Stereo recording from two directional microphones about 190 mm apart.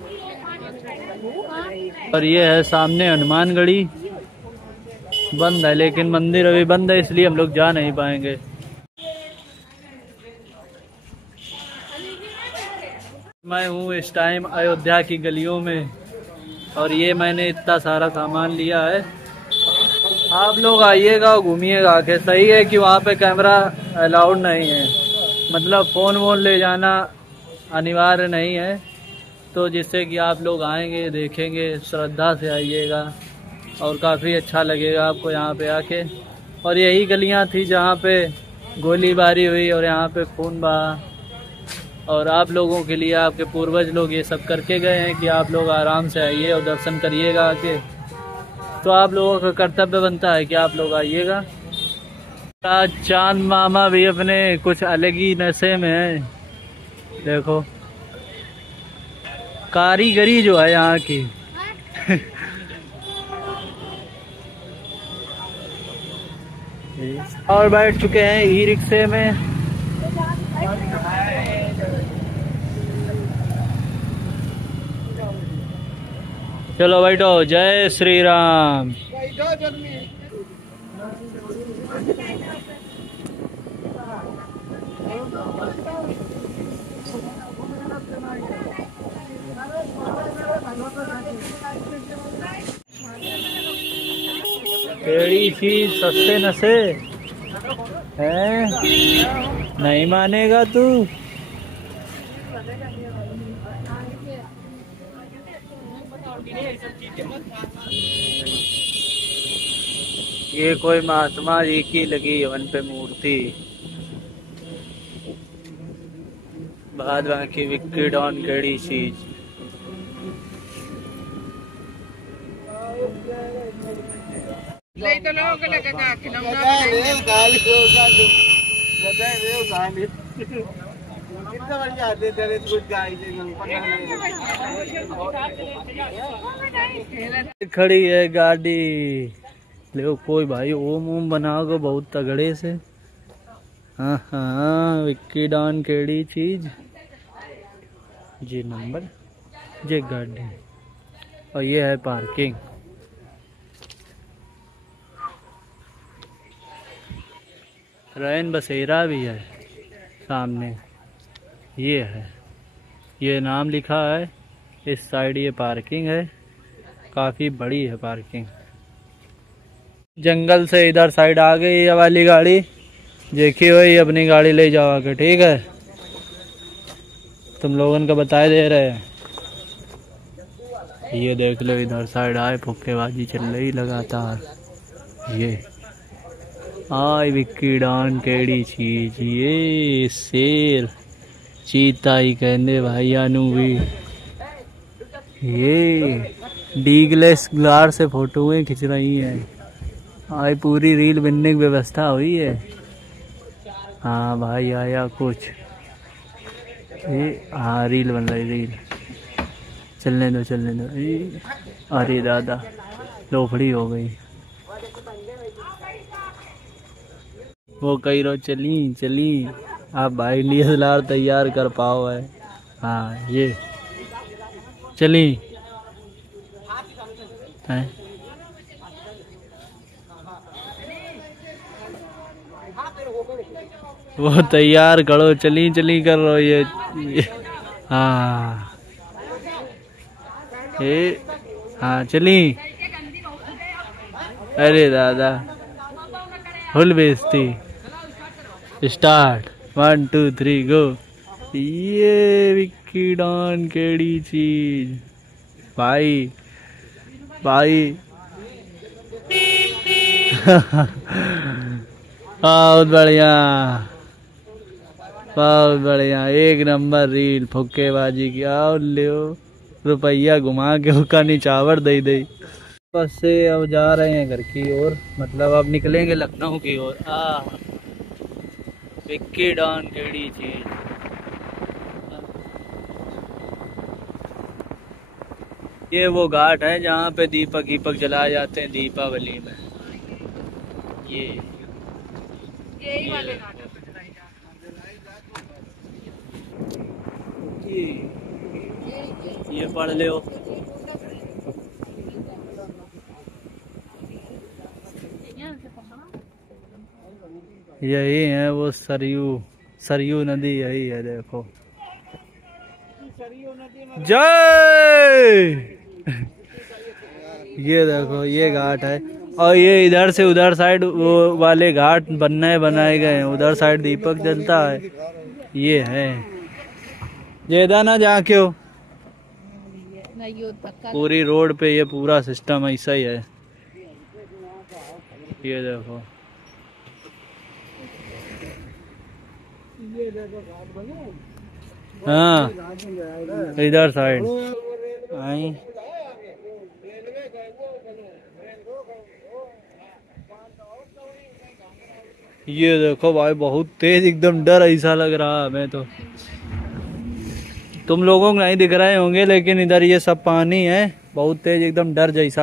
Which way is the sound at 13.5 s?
5° left (ahead or behind).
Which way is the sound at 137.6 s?
10° right (ahead or behind).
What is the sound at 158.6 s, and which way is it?
Speech, 10° right (ahead or behind).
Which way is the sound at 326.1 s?
55° right (ahead or behind).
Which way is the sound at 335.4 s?
10° right (ahead or behind).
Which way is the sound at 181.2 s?
40° right (ahead or behind).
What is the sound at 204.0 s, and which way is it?
Speech, 15° right (ahead or behind).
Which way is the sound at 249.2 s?
20° right (ahead or behind).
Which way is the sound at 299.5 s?
10° left (ahead or behind).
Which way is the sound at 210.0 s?
15° right (ahead or behind).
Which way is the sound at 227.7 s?
5° right (ahead or behind).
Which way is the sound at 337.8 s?
45° right (ahead or behind).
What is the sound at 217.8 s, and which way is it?
Speech, 5° right (ahead or behind).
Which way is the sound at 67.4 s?
10° right (ahead or behind).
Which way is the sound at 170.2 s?
10° right (ahead or behind).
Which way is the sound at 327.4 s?
30° right (ahead or behind).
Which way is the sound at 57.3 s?
10° right (ahead or behind).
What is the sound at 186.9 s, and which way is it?
Speech, 15° right (ahead or behind).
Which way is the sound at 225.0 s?
5° right (ahead or behind).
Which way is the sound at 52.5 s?
5° right (ahead or behind).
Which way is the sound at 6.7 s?
15° right (ahead or behind).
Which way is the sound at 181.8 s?
15° right (ahead or behind).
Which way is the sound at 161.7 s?
10° right (ahead or behind).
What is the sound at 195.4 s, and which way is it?
Speech, 15° right (ahead or behind).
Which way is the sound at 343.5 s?
15° right (ahead or behind).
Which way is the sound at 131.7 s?
15° left (ahead or behind).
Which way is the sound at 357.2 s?
55° right (ahead or behind).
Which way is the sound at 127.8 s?
60° right (ahead or behind).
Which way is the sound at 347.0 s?
55° right (ahead or behind).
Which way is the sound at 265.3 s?
20° right (ahead or behind).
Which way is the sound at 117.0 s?
15° right (ahead or behind).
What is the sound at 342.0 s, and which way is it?
Speech, 25° right (ahead or behind).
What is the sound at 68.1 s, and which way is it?
Speech, 5° right (ahead or behind).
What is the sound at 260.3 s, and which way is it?
Speech, 15° right (ahead or behind).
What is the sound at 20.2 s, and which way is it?
Speech, 10° left (ahead or behind).